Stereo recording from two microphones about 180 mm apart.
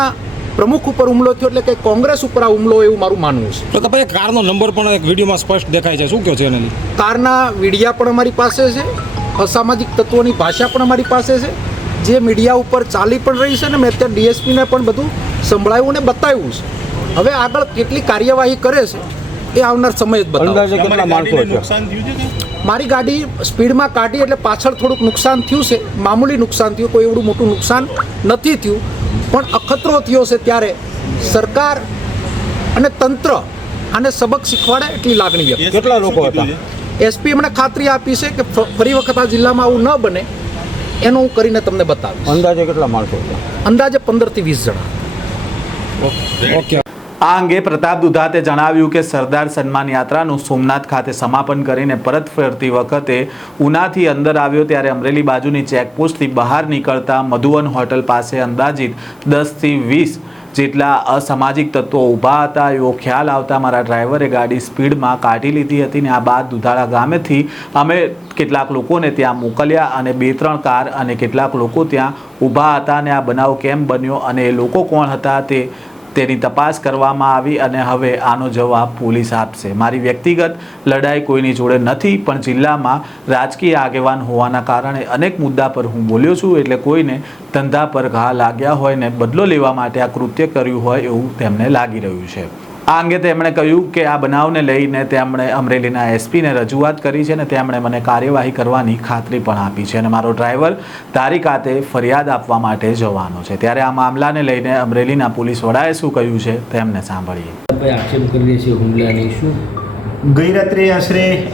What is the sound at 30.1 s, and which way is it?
Speech, 35° right (ahead or behind).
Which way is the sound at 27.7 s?
10° right (ahead or behind).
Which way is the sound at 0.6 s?
10° right (ahead or behind).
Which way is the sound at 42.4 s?
20° left (ahead or behind).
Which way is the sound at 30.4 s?
5° right (ahead or behind).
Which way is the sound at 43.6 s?
5° right (ahead or behind).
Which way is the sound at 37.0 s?
5° right (ahead or behind).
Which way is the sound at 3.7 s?
50° right (ahead or behind).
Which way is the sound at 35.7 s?
30° left (ahead or behind).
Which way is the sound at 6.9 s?
Centre (ahead or behind).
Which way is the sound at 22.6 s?
10° right (ahead or behind).